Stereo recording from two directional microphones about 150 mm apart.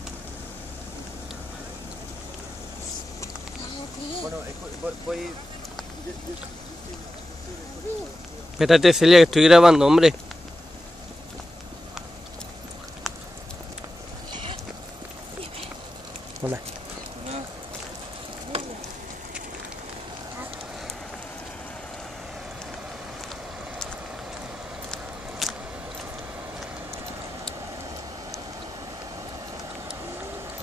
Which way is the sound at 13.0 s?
Centre (ahead or behind).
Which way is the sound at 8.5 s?
Centre (ahead or behind).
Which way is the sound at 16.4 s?
10° right (ahead or behind).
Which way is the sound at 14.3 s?
35° right (ahead or behind).